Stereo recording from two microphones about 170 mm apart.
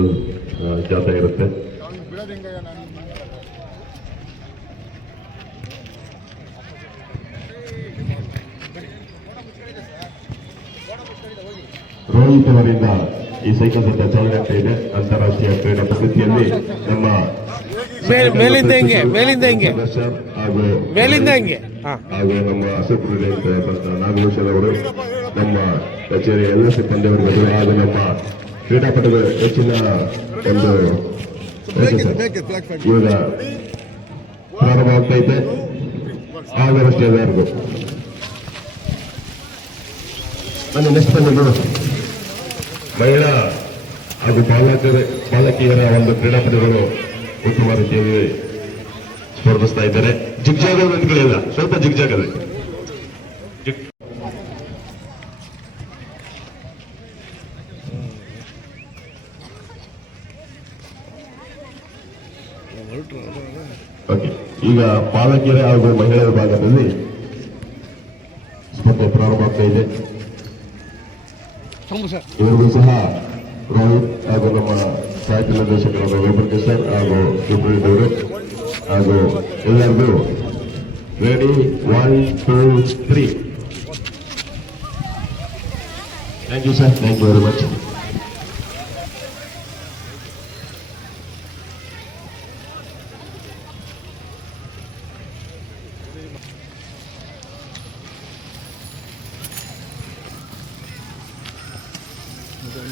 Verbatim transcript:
ಜಾಥಾ ಇರುತ್ತೆ. ರೋಹಿತ್ ಅವರಿಂದ ಈ ಸೈಕಲ್ ಜಾಥಾ ಚಾಲನೆ ಆಗ್ತಾ ಇದೆ. ಅಂತಾರಾಷ್ಟ್ರೀಯ ಕ್ರೀಡಾ ಪ್ರಶಸ್ತಿಯಲ್ಲಿ ನಮ್ಮ ಮೇಲಿಂದ ಹೆಂಗೆ ಮೇಲಿಂದ ಹೆಂಗೆ ಹಾಗೂ ಮೇಲಿಂದ ಹೆಂಗೆ ಹಾಗೂ ನಮ್ಮ ಅಸೋಪುರ ನಾಗಭೂಷಣ್ ಅವರು ನಮ್ಮ ಕಚೇರಿ ಎಲ್ಲ ಸಿಬ್ಬಂದಿಯವರಿಗೂ ಹಾಗೂ ನಮ್ಮ ಕ್ರೀಡಾಪಟುಗಳು ಹೆಚ್ಚಿನ ಒಂದು ಇವಾಗ ಪ್ರಾರಂಭ ಆಗ್ತಾ ಇದೆ. ಆಗರಷ್ಟೇ ಎಲ್ಲರಿಗೂ ಅಲ್ಲಿ ನೆಕ್ಸ್ಟ್ ಬಂದು ಮಹಿಳಾ ಹಾಗೂ ಬಾಲಕರ ಬಾಲಕಿಯರ ಒಂದು ಕ್ರೀಡಾಪಟುಗಳು ಉತ್ತಮ ರೀತಿಯಲ್ಲಿ ಸ್ಪರ್ಧಿಸ್ತಾ ಇದ್ದಾರೆ. ಜಿಗ್ಜಾಗ ನಿಂತ್ಕೊಳ್ಳಿಲ್ಲ, ಸ್ವಲ್ಪ ಜಿಗ್ಜಾಗದೆ. ಈಗ ಬಾಲಕಿಯರ ಹಾಗೂ ಮಹಿಳೆಯರ ಭಾಗದಲ್ಲಿ ಸ್ಪರ್ಧೆ ಪ್ರಾರಂಭ ಆಗ್ತಾ ಇದೆ. ಇವರಿಗೂ ಸಹ ರೋಹಿತ್ ಹಾಗೂ ನಮ್ಮ ಸಾಹಿತ್ಯ ನಿರ್ದೇಶಕರಾದ ಗೋಪಾಲ್ ಸರ್ ಹಾಗೂ ಸುಬ್ರಹ್ಮಣ್ಯವರು ಹಾಗೂ ಎಲ್ಲರಿಗೂ ready one two three. Thank you sir, thank you very much.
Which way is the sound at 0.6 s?
55° right (ahead or behind).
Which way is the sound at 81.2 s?
65° right (ahead or behind).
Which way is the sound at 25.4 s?
60° right (ahead or behind).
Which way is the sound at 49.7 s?
55° left (ahead or behind).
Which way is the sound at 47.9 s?
60° left (ahead or behind).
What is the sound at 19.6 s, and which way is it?
A man's voice, 90° right.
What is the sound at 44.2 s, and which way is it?
A man's voice, 75° left (ahead or behind).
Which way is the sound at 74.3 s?
55° right (ahead or behind).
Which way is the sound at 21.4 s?
15° right (ahead or behind).